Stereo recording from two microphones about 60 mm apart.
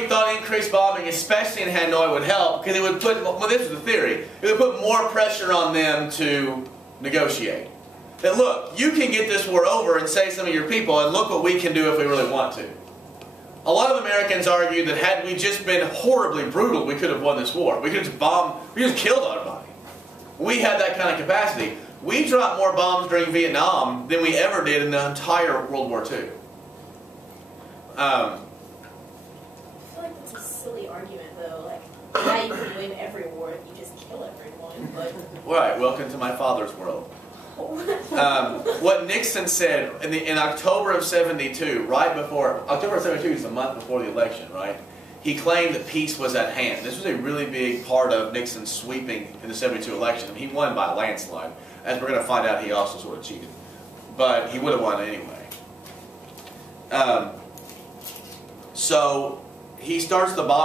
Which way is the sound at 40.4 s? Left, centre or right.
Centre.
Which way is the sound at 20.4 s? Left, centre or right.
Centre.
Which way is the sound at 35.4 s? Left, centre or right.
Centre.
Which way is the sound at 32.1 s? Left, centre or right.
Right.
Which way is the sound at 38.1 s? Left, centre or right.
Centre.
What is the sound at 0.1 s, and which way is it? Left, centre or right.
A man's voice, centre.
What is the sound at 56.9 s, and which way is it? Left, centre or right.
A man's voice, centre.